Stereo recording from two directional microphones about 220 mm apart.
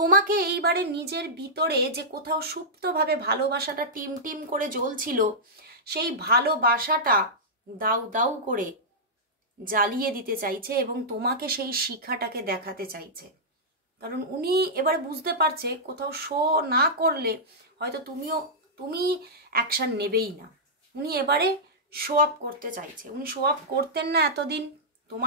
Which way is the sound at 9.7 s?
40° right (ahead or behind).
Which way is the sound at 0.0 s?
40° right (ahead or behind).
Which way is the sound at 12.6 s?
40° right (ahead or behind).